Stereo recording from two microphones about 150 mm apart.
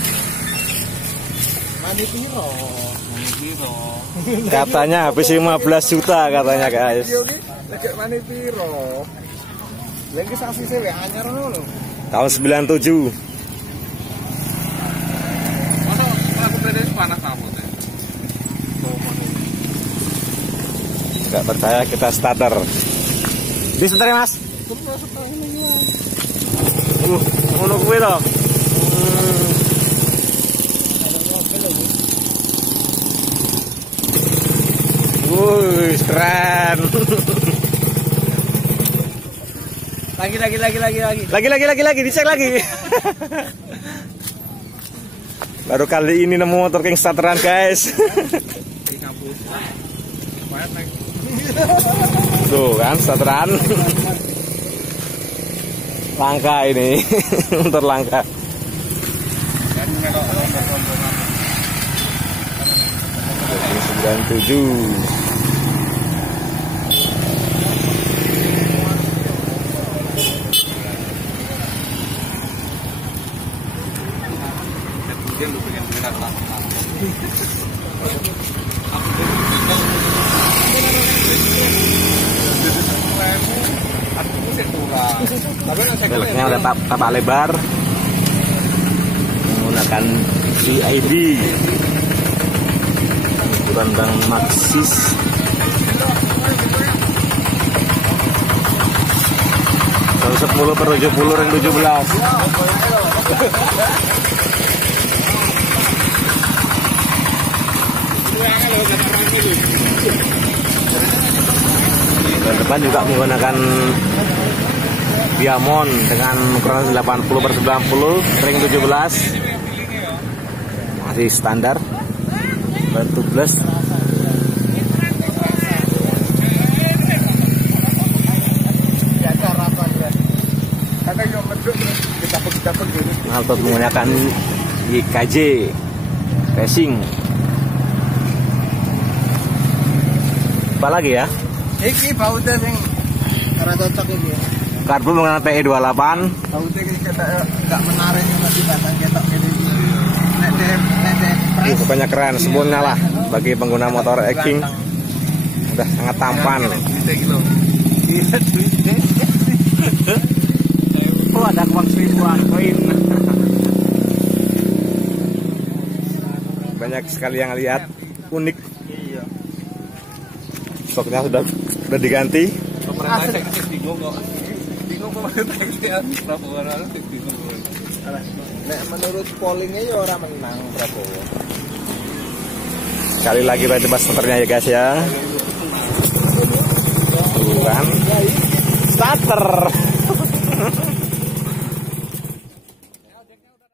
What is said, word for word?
Mandi piro? Mandi piro? Katanya habis lima belas juta katanya guys. Lagi mandi piro? Lagi saksi sih anyar ngono. Tahun sembilan puluh tujuh. Masa aku beda panas kamu teh. Enggak percaya kita starter. Di starter Mas. Uh, ngono kuwi to. Wuih, keren. Lagi lagi lagi lagi lagi. Lagi lagi lagi lagi dicek lagi. Baru kali ini nemu motor king starteran, guys. Tuh kan starteran. Langka ini. Motor langka. sembilan puluh tujuh. Velgnya udah tapak lebar, menggunakan D I B ukuran bang Maxxis. Kalau sepuluh per tujuh puluh ring tujuh belas. Dan depan juga menggunakan Diamond dengan ukuran delapan puluh per sembilan puluh ring tujuh belas, masih standar bantu plus. Knalpot menggunakan Y K J Racing. Apa lagi ya? Iki bautnya yang karena cocok ini. Karbu menggunakan P E dua puluh delapan. Bautnya kita nggak menarik masih batang ketok ini. Ini pokoknya keren, sempurna lah bagi pengguna motor King. Udah sangat tampan. Oh ada uang seribuan koin. Banyak sekali yang lihat unik. Stoknya sudah sudah diganti. Pemerintah cek bingung kok. Bingung pemerintah cek Prabowo ora bingung. Nek menurut pollingnya ya orang menang Prabowo. Sekali lagi kita coba starternya ya guys ya. Tuh kan. Starter.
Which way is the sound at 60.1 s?
20° right (ahead or behind).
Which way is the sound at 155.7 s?
Centre (ahead or behind).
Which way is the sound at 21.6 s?
Centre (ahead or behind).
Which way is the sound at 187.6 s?
15° left (ahead or behind).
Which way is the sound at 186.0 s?
25° left (ahead or behind).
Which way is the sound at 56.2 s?
15° left (ahead or behind).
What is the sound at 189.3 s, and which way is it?
Speech, 20° right (ahead or behind).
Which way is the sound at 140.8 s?
10° right (ahead or behind).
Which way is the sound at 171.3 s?
10° right (ahead or behind).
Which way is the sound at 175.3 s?
30° right (ahead or behind).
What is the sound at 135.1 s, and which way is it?
Speech, centre (ahead or behind).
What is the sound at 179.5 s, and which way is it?
Speech, 45° left (ahead or behind).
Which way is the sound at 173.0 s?
15° right (ahead or behind).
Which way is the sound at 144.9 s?
Centre (ahead or behind).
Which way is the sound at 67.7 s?
50° left (ahead or behind).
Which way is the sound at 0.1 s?
90° right.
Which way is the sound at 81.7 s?
55° right (ahead or behind).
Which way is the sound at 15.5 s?
25° right (ahead or behind).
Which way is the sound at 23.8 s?
25° left (ahead or behind).